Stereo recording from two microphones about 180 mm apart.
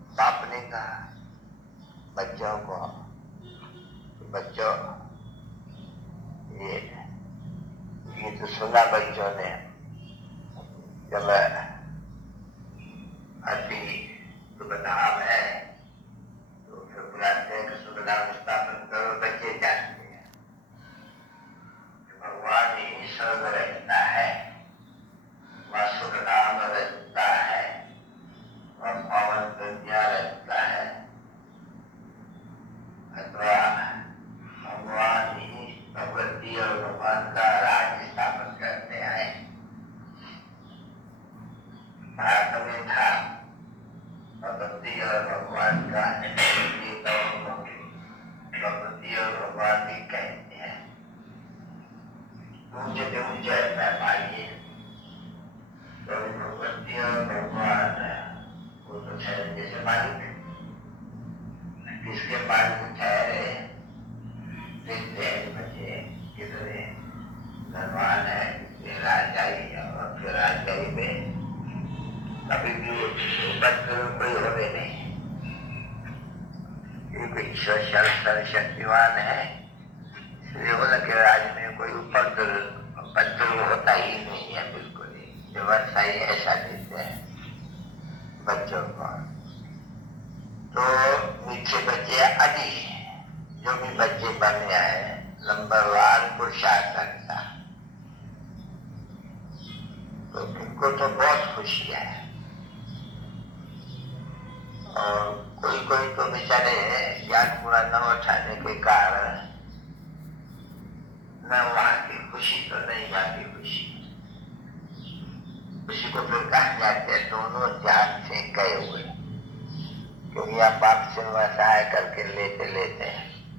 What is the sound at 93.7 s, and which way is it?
Speech, 25° right (ahead or behind).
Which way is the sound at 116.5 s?
25° right (ahead or behind).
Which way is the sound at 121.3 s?
35° right (ahead or behind).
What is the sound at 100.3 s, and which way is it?
A man's voice, 25° right (ahead or behind).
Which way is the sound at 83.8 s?
5° right (ahead or behind).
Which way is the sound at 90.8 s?
25° right (ahead or behind).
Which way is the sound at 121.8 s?
10° right (ahead or behind).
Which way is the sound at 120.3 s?
20° right (ahead or behind).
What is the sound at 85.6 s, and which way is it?
Speech, 25° right (ahead or behind).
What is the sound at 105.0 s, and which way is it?
Speech, 25° right (ahead or behind).